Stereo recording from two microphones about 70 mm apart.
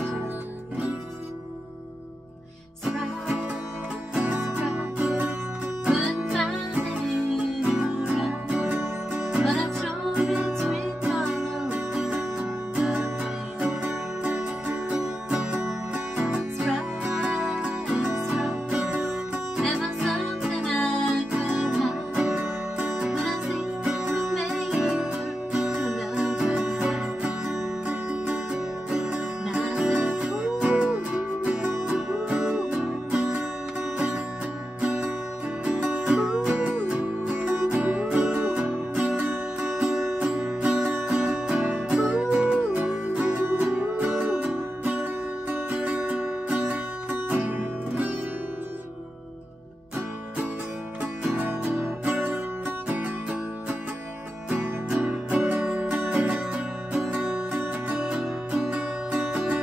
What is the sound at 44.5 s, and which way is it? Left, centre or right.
Music, right.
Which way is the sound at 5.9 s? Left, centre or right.
Centre.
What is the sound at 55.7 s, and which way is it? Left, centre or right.
Music, right.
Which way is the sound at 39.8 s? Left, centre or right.
Centre.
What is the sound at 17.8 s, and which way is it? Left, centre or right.
Music, centre.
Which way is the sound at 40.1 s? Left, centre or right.
Centre.